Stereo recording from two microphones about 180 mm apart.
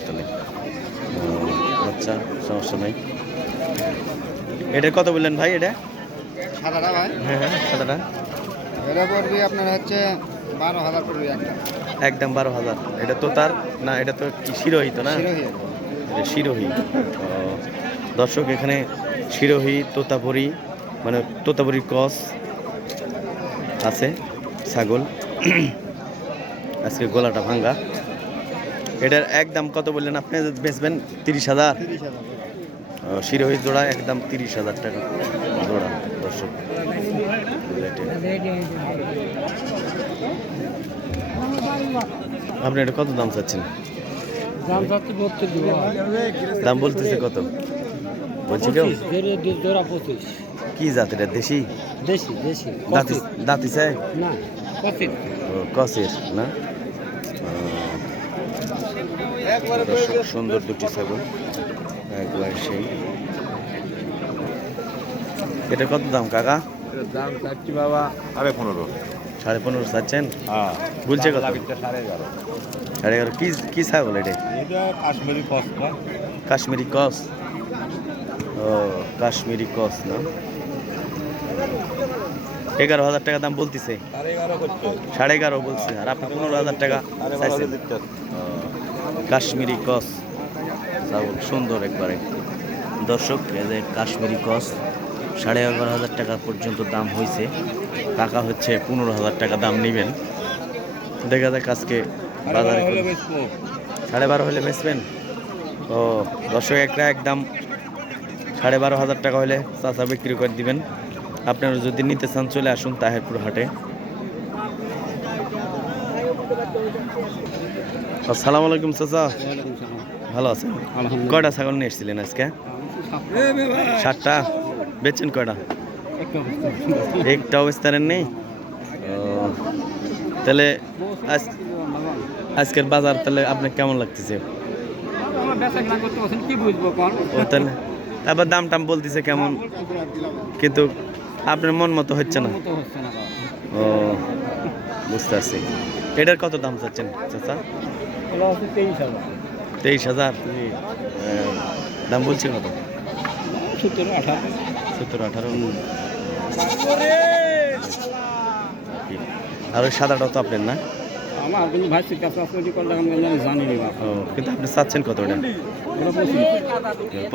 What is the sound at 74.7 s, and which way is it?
Speech, 50° left (ahead or behind).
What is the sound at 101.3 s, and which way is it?
Speech, 5° left (ahead or behind).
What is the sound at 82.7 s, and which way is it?
Speech, 5° left (ahead or behind).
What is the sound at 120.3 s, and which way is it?
A man's voice, 5° left (ahead or behind).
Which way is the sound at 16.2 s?
5° left (ahead or behind).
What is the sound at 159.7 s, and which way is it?
A man's voice, 10° left (ahead or behind).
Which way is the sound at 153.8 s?
60° left (ahead or behind).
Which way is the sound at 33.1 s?
5° left (ahead or behind).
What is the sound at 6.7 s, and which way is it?
Speech, 50° left (ahead or behind).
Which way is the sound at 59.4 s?
60° left (ahead or behind).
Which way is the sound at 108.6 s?
5° left (ahead or behind).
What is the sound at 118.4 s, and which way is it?
Speech, 5° left (ahead or behind).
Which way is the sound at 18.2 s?
5° left (ahead or behind).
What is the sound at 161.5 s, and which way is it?
Speech, 90° left.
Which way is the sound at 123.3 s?
90° left.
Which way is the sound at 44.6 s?
50° left (ahead or behind).